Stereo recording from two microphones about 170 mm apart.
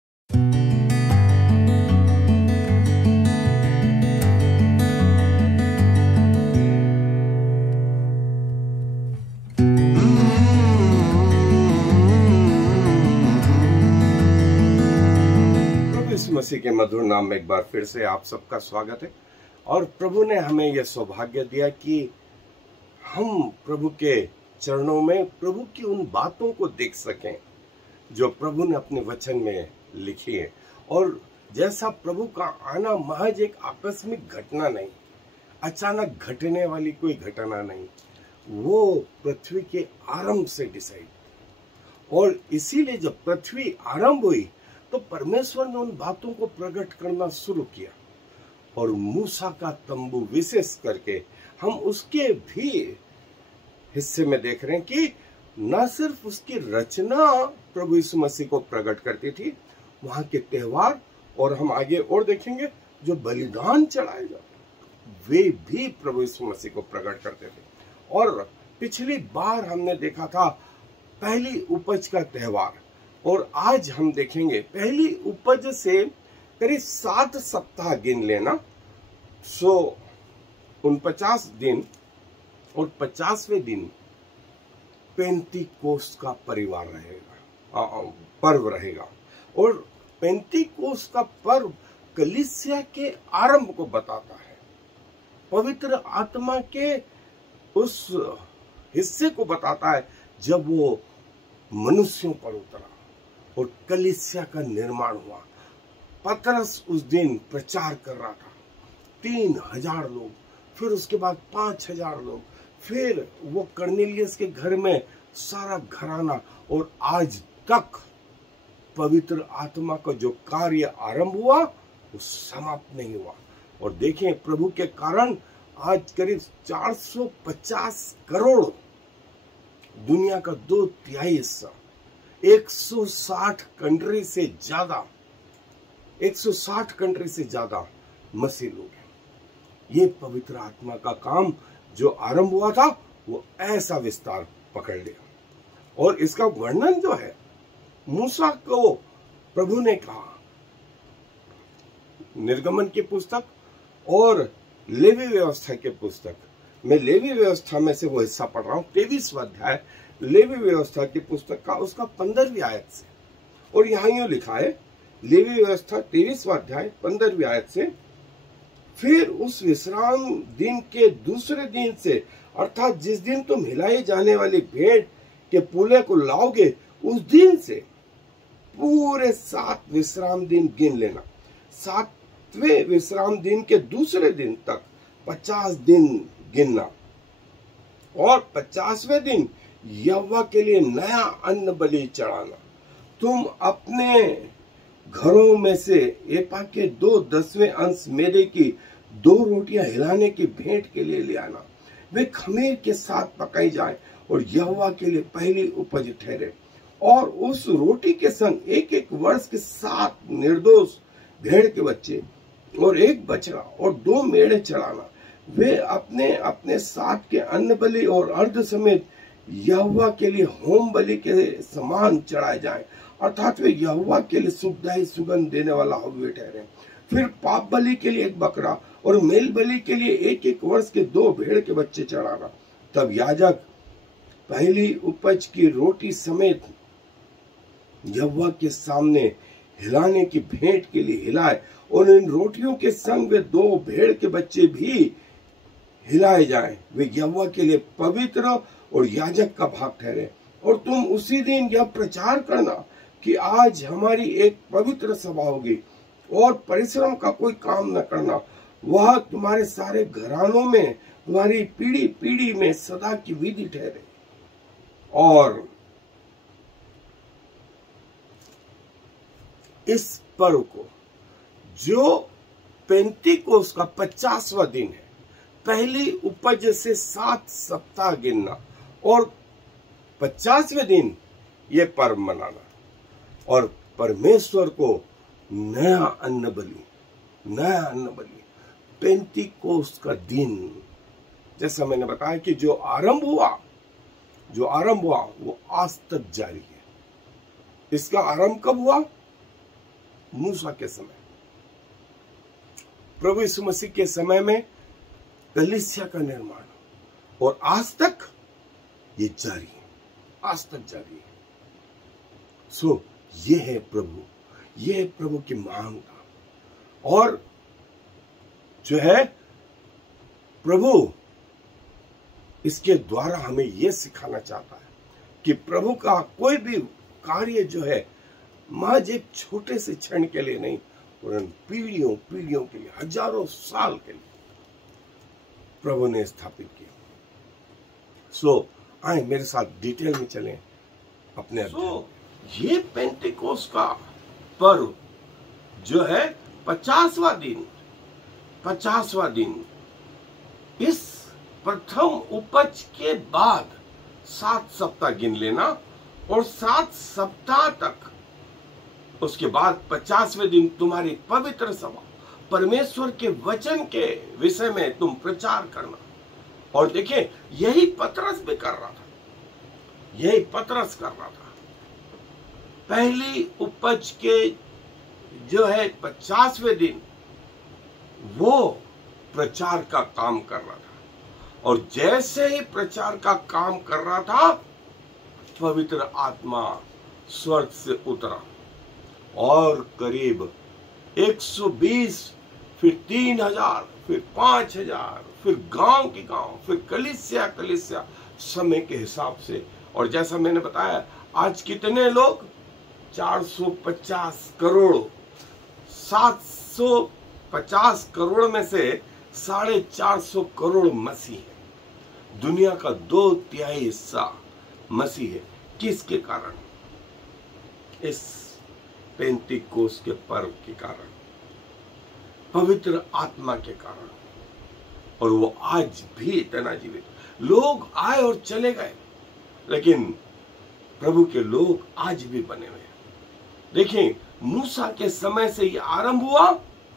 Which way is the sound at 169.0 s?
20° right (ahead or behind).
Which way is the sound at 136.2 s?
20° right (ahead or behind).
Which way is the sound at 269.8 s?
15° right (ahead or behind).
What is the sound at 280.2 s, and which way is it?
A woman's voice, 15° right (ahead or behind).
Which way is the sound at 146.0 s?
15° right (ahead or behind).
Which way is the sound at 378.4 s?
5° left (ahead or behind).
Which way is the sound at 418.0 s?
5° left (ahead or behind).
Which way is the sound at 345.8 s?
Centre (ahead or behind).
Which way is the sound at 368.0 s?
5° left (ahead or behind).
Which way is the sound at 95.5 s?
15° right (ahead or behind).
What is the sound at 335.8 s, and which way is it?
A man's voice, 15° right (ahead or behind).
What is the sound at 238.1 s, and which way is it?
A man's voice, 20° right (ahead or behind).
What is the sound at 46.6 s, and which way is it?
Speech, 15° right (ahead or behind).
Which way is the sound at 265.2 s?
20° right (ahead or behind).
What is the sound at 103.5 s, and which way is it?
A woman's voice, 15° right (ahead or behind).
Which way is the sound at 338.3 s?
15° right (ahead or behind).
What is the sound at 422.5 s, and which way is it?
Speech, centre (ahead or behind).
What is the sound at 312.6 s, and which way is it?
Speech, 15° right (ahead or behind).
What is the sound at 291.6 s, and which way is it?
A woman's voice, 15° right (ahead or behind).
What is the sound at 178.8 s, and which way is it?
Speech, 20° right (ahead or behind).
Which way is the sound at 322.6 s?
15° right (ahead or behind).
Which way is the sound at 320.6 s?
15° right (ahead or behind).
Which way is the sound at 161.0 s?
20° right (ahead or behind).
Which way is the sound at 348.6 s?
Centre (ahead or behind).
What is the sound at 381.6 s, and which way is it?
Speech, centre (ahead or behind).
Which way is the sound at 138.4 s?
15° right (ahead or behind).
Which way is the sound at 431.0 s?
Centre (ahead or behind).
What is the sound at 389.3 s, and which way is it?
Speech, centre (ahead or behind).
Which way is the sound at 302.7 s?
15° right (ahead or behind).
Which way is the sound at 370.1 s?
5° left (ahead or behind).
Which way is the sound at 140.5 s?
15° right (ahead or behind).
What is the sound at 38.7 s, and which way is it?
Speech, 15° right (ahead or behind).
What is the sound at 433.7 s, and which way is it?
Speech, centre (ahead or behind).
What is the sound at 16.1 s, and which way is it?
Speech, 15° right (ahead or behind).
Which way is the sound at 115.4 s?
15° right (ahead or behind).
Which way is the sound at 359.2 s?
Centre (ahead or behind).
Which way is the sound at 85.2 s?
20° right (ahead or behind).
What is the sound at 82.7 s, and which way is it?
Speech, 15° right (ahead or behind).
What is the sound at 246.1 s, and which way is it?
A man's voice, 20° right (ahead or behind).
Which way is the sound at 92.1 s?
15° right (ahead or behind).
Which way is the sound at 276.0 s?
15° right (ahead or behind).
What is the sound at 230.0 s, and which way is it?
A man's voice, 20° right (ahead or behind).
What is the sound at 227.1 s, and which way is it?
Speech, 20° right (ahead or behind).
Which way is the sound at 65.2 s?
15° right (ahead or behind).